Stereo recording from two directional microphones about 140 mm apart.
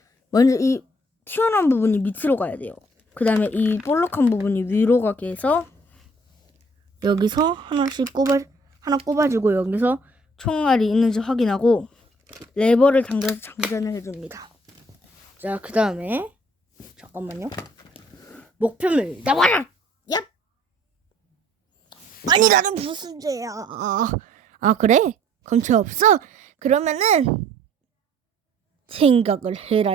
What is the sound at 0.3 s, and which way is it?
Speech, 25° left (ahead or behind).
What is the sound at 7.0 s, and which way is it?
Speech, 30° right (ahead or behind).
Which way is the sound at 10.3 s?
5° left (ahead or behind).